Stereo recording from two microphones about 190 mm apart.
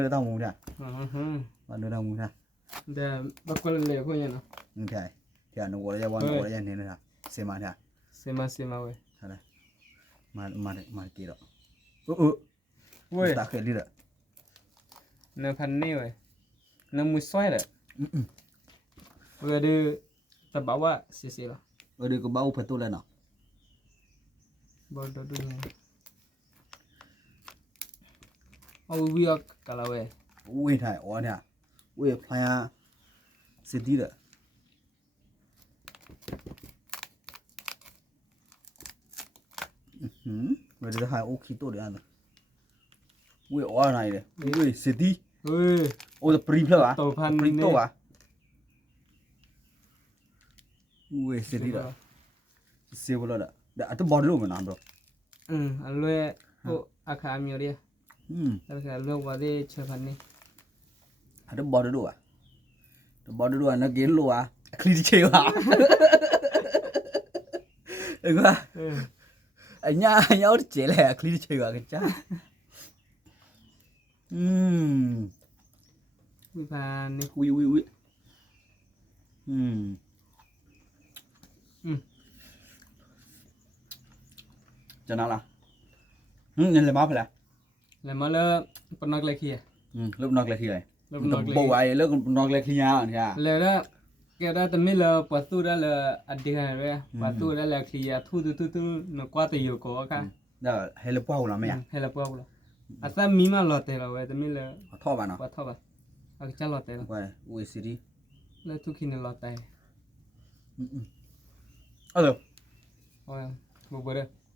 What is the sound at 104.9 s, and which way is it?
Speech, 10° right (ahead or behind).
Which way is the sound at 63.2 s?
15° right (ahead or behind).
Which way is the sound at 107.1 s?
15° right (ahead or behind).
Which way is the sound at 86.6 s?
5° right (ahead or behind).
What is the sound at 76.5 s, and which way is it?
Speech, 20° left (ahead or behind).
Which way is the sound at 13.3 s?
15° right (ahead or behind).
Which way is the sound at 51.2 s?
10° right (ahead or behind).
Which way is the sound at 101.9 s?
20° left (ahead or behind).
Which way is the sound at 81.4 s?
25° left (ahead or behind).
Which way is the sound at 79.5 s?
5° right (ahead or behind).